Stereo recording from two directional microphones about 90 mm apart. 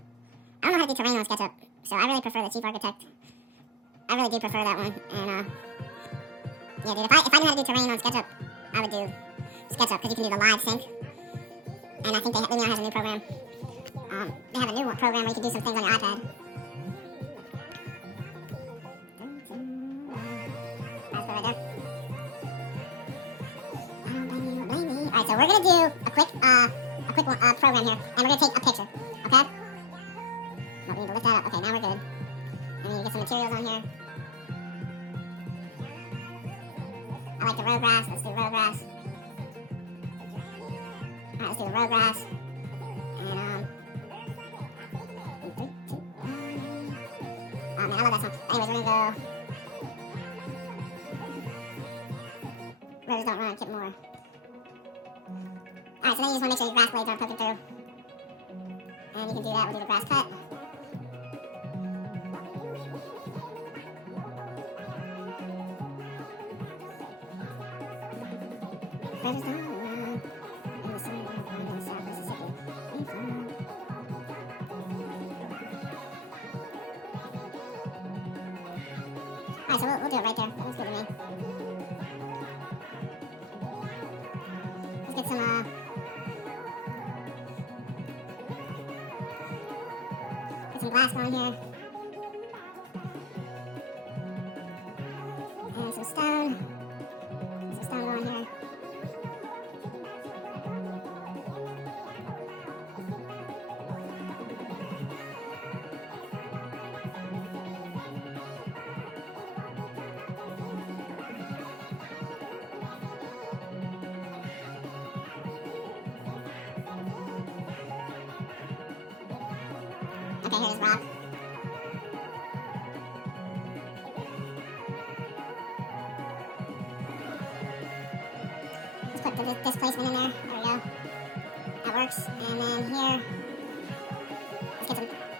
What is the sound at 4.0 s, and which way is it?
A woman's voice, 20° right (ahead or behind).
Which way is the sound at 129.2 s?
35° left (ahead or behind).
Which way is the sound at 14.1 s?
10° left (ahead or behind).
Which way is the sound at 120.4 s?
35° left (ahead or behind).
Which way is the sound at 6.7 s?
20° right (ahead or behind).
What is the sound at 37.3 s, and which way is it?
Speech, 35° left (ahead or behind).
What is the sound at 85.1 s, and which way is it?
Music, 30° left (ahead or behind).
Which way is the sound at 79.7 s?
35° left (ahead or behind).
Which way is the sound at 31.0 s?
40° left (ahead or behind).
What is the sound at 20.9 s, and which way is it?
Music, 20° left (ahead or behind).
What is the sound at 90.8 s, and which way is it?
Speech, 35° left (ahead or behind).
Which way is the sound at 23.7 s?
35° left (ahead or behind).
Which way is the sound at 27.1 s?
35° left (ahead or behind).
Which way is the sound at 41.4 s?
35° left (ahead or behind).